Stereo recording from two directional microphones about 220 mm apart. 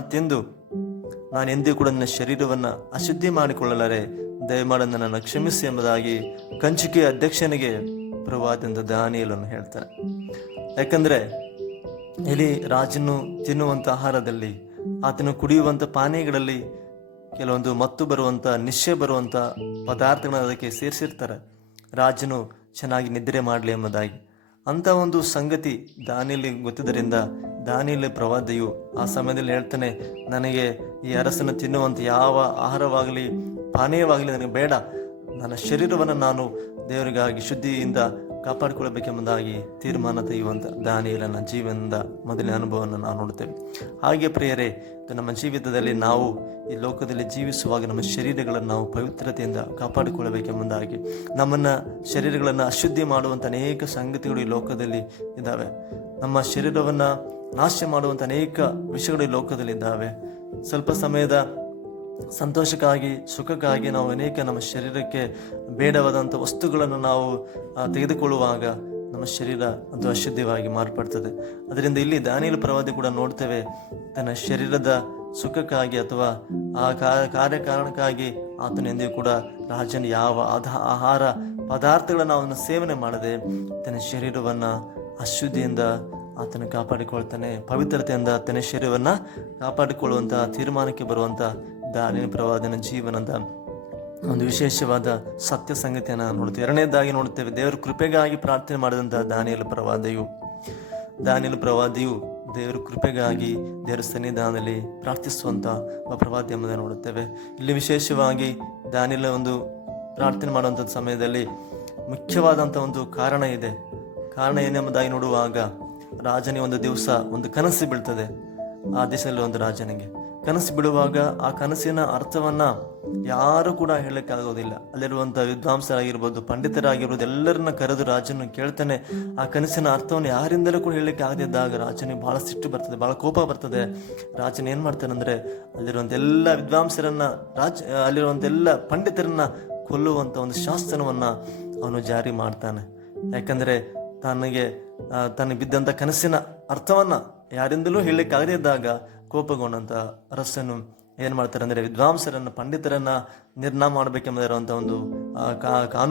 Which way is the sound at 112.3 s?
45° left (ahead or behind).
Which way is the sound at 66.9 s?
45° left (ahead or behind).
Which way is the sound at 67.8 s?
50° left (ahead or behind).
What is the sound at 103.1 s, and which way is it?
Speech, 45° left (ahead or behind).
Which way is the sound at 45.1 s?
45° left (ahead or behind).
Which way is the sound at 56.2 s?
45° left (ahead or behind).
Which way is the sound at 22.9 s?
45° left (ahead or behind).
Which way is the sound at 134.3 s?
45° left (ahead or behind).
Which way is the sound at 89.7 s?
50° left (ahead or behind).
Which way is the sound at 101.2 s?
45° left (ahead or behind).